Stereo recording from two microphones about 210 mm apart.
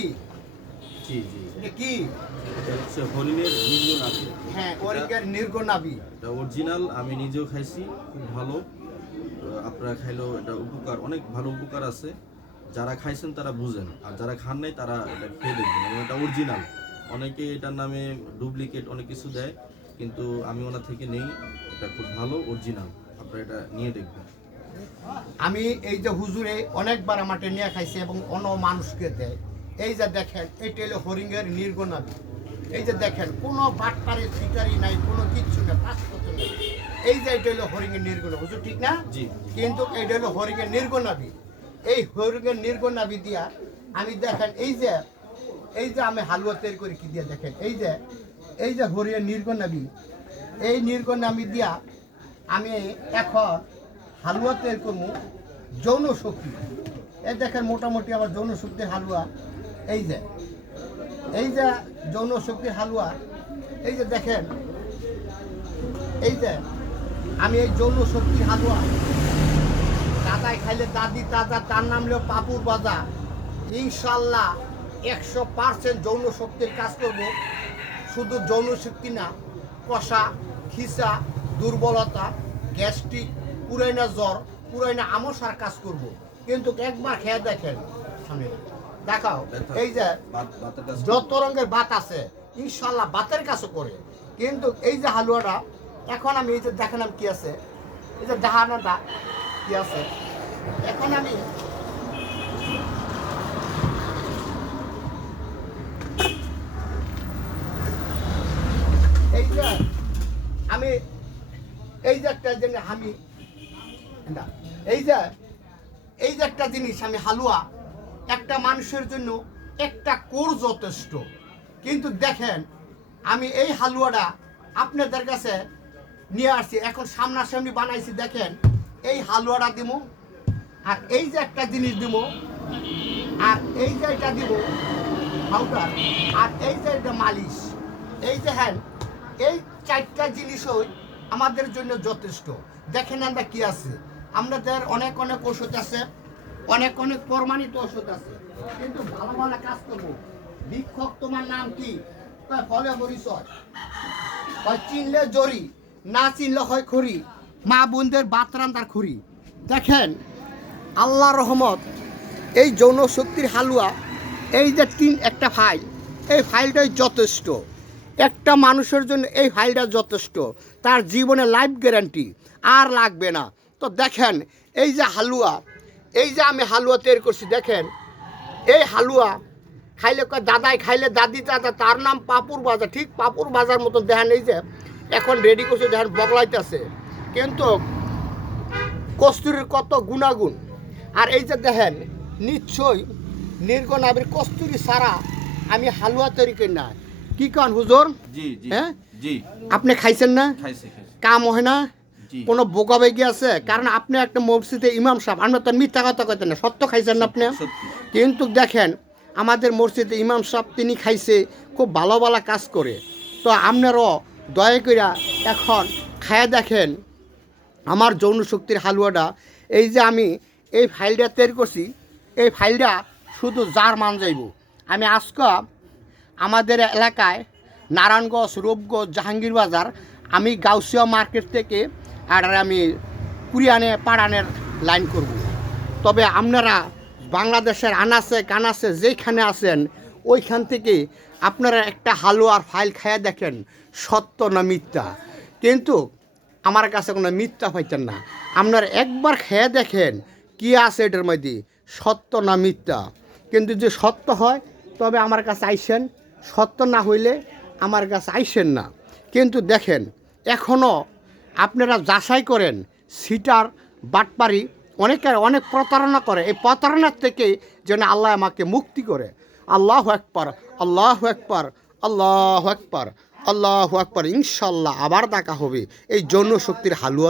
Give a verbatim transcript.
জি জি এটা কি এটা হচ্ছে হরিণের নির্গো নাভি। হ্যাঁ হরিণের নির্গো নাভি এটা অরিজিনাল, আমি নিজেও খাইছি, খুব ভালো। আপনারা খাইলেও এটা উপকার, অনেক ভালো উপকার আছে। যারা খাইছেন তারা বুঝেন, আর যারা খান নাই তারা এটা খেয়ে দেখবেন। এটা অরিজিনাল, অনেকে এটার নামে ডুপ্লিকেট অনেক কিছু দেয়, কিন্তু আমি ওনার থেকে নেই, এটা খুব ভালো অরিজিনাল, আপনারা এটা নিয়ে দেখবেন। আমি এই যে হুজুরে অনেকবার আমাকে নিয়ে খাইছে এবং অন্য মানুষকে দেয়। এই যে দেখেন এটা হলো হরিণের নির্গো নাভি। এই যে দেখেন কোনো বাটপারে শিকারি নাই, কোনো কিচ্ছু নেই, পাঁচ পথে নেই। এই যে এটা হলো হরিণের নির্গো নাভি, হুজুর ঠিক না? জি। কিন্তু এটা হলো হরিণের নির্গো নাভি। এই হরিণের নির্গো নাভি দিয়া আমি দেখেন এই যে এই যে আমি হালুয়া তৈরি করি কি দিয়ে দেখেন, এই যে এই যে হরিণের নির্গো নাভি, এই নির্গো নাভি দিয়া আমি এখন হালুয়া তৈরি করবো যৌন শক্তি। এই দেখেন মোটামুটি আমার যৌন শক্তির হালুয়া, এই যে এই যে যৌন শক্তির হালুয়া, এই যে দেখেন এই যে আমি এই যৌন শক্তির হালুয়া দাদাই খাইলে দাদি তাজা, তার নাম হলো পাপুর বাজা। ইনশাল্লাহ একশো পার্সেন্ট যৌন শক্তির কাজ করবো। শুধু যৌন শক্তি না, কষা, খিসা, দুর্বলতা, গ্যাস্ট্রিক, পুরাইনা জ্বর, পুরাইনা আমসার কাজ করব। কিন্তু একবার খেয়ে দেখেন, দেখাও এই যে যত রঙের বাত আছে ইনশাল্লাহ বাতের কাজও করে। কিন্তু এই যে হালুয়াটা এখন আমি এই যে দেখালাম কি আছে, এই যে ডাহানাটা কি আছে, এখন আমি এই যে আমি এই যে একটা জিনিস আমি এই যে এই যে একটা জিনিস আমি হালুয়া একটা মানুষের জন্য একটা কোর যথেষ্ট। কিন্তু দেখেন আমি এই হালুয়াটা আপনাদের কাছে নিয়ে আসছি, এখন সামনাসামনি বানাইছি। দেখেন এই হালুয়াটা দিব, আর এই যে একটা জিনিস দিব, আর এই যে এটা দিব পাউডার, আর এই যে এটা মালিশ। এই যে হ্যাঁ এই চারটা জিনিসই আমাদের জন্য যথেষ্ট। দেখেন আমরা কি আছে, আমাদের অনেক অনেক ওষুধ আছে, অনেক অনেক প্রমাণিত ওষুধ আছে, কিন্তু ভালো ভালো কাজ করবো। বিক্ষোভ তোমার নাম কি? ফলে পরিচয় হয়, চিনলে জরি, না চিনলে হয় খড়ি, মা বোনদের বাতরান্দার খড়ি। দেখেন আল্লাহ রহমত, এই যৌন শক্তির হালুয়া, এই যে তিন একটা ফাইল, এই ফাইলটাই যথেষ্ট। একটা মানুষের জন্য এই ফাইলটা যথেষ্ট, তার জীবনে লাইফ গ্যারান্টি, আর লাগবে না। তো দেখেন এই যে হালুয়া, এই যে আমি হালুয়া তৈরি করছি, দেখেন এই হালুয়া খাইলে দাদাই খাইলে দাদি দাদা, তার নাম পাপুর বাজার, ঠিক পাপুর বাজার মতো। দেখেন এই যে এখন রেডি করছে, দেখেন বগলাইতেছে, কিন্তু কস্তুরীর কত গুণাগুণ। আর এই যে দেখেন নিশ্চয়ই নির্গো নাভির কস্তুরি ছাড়া আমি হালুয়া তৈরি করি না। কি কান হুজুর? জি জি হ্যাঁ জি। আপনি খাইছেন না? খাইছি খাইছি। কাম হয় না? কোনো বোকা বেগি আছে? কারণ আপনি একটা মসজিদে ইমাম সাহেব, আমরা তো মিথ্যা কথা কইতেন না, সত্য খাইছেন না আপনি। কিন্তু দেখেন আমাদের মসজিদে ইমাম সাহেব তিনি খাইছে, খুব ভালো ভালো কাজ করে। তো আপনারও দয়া করে এখন খায়া দেখেন আমার যৌন শক্তির হালুয়াটা। এই যে আমি এই ফাইলটা তৈরি করছি, এই ফাইলটা শুধু যার মান যাইব। আমি আজকে আমাদের এলাকায় নারায়ণগঞ্জ, রূপগঞ্জ, জাহাঙ্গীর বাজার, আমি গাউসিয়া মার্কেট থেকে আর আমি কুরিয়ানে পাড়ানের লাইন করব। তবে আপনারা বাংলাদেশের আনাচে কানাচে যেখানে আছেন ওইখান থেকে আপনারা একটা হালুয়ার ফাইল খাইয়া দেখেন সত্য না মিথ্যা। কিন্তু আমার কাছে কোনো মিথ্যা পাইতেন না, আপনারা একবার খেয়ে দেখেন কি আছে এটার মধ্যে, সত্য না মিথ্যা। কিন্তু যে সত্য হয় তবে আমার কাছে আইসেন, সত্য না হইলে আমার কাছে আইসেন না। কিন্তু দেখেন এখনও আপনারা যাচাই করেন, সিটার বাটপারি অনেকের অনেক প্রতারণা করে। এই প্রতারণার থেকে যেন আল্লাহ আমাকে মুক্তি করে। আল্লাহু আকবার, আল্লাহু আকবার, আল্লাহু আকবার, আল্লাহু আকবার। ইনশাল্লাহ আবার দেখা হবে এই যৌন শক্তির হালুয়া।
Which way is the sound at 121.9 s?
10° left (ahead or behind).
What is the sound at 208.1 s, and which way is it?
A man's voice, centre (ahead or behind).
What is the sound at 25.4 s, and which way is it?
A man's voice, centre (ahead or behind).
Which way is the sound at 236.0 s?
Centre (ahead or behind).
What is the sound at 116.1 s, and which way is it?
A man's voice, centre (ahead or behind).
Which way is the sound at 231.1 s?
5° left (ahead or behind).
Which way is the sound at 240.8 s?
Centre (ahead or behind).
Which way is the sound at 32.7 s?
Centre (ahead or behind).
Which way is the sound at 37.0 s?
5° left (ahead or behind).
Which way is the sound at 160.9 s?
20° left (ahead or behind).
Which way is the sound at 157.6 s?
45° left (ahead or behind).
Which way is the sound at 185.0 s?
Centre (ahead or behind).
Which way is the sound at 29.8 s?
5° left (ahead or behind).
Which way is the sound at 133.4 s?
5° left (ahead or behind).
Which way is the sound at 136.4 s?
5° left (ahead or behind).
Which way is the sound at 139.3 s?
5° left (ahead or behind).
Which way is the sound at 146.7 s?
50° left (ahead or behind).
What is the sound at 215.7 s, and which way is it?
A man's voice, centre (ahead or behind).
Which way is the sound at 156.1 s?
10° left (ahead or behind).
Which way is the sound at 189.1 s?
5° right (ahead or behind).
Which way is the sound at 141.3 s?
10° left (ahead or behind).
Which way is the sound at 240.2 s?
15° left (ahead or behind).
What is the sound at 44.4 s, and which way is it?
A woman's voice, 5° left (ahead or behind).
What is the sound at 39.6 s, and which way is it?
A man's voice, 5° left (ahead or behind).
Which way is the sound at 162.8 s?
Centre (ahead or behind).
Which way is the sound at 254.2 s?
15° right (ahead or behind).